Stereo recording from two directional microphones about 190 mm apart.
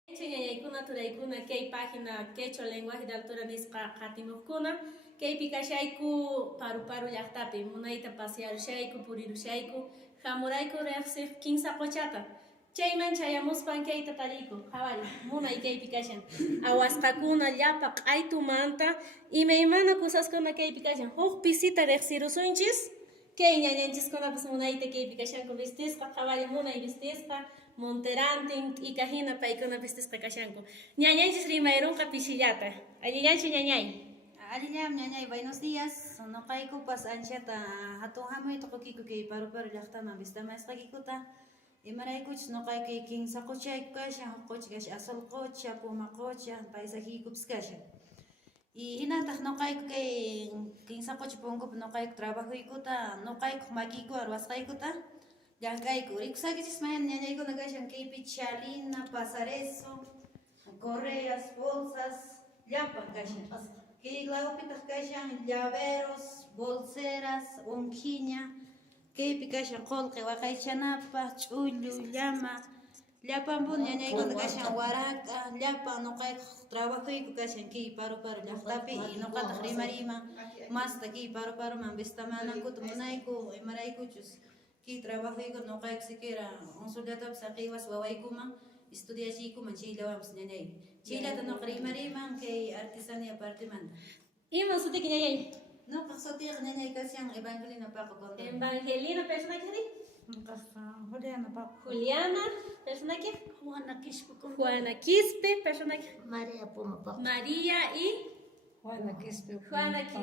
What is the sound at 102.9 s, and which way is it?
A woman's voice, 45° right (ahead or behind).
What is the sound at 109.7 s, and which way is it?
Speech, 15° right (ahead or behind).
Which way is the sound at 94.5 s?
65° right (ahead or behind).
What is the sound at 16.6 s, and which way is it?
A woman's voice, 40° right (ahead or behind).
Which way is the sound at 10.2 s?
Centre (ahead or behind).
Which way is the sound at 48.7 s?
5° right (ahead or behind).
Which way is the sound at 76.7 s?
35° right (ahead or behind).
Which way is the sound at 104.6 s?
65° right (ahead or behind).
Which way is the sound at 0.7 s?
5° right (ahead or behind).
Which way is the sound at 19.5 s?
45° right (ahead or behind).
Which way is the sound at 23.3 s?
20° right (ahead or behind).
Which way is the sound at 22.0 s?
45° right (ahead or behind).